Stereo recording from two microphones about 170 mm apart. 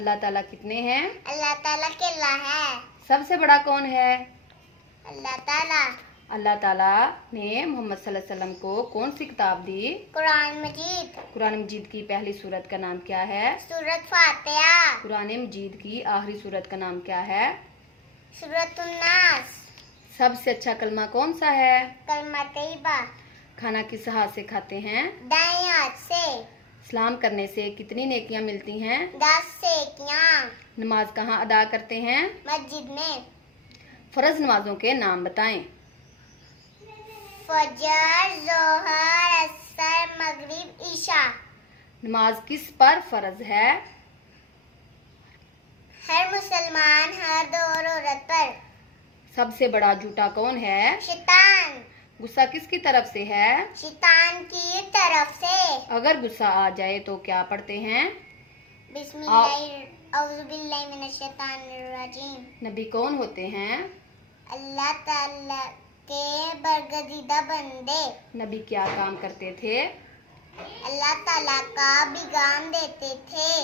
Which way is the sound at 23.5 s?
65° left (ahead or behind).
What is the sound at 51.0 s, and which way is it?
Child singing, 15° left (ahead or behind).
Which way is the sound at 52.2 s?
65° left (ahead or behind).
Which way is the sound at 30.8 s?
70° left (ahead or behind).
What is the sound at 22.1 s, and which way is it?
A child's voice, 10° left (ahead or behind).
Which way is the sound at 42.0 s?
70° left (ahead or behind).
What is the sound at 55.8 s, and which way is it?
A woman's voice, 65° left (ahead or behind).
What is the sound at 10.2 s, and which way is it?
A child's voice, 10° left (ahead or behind).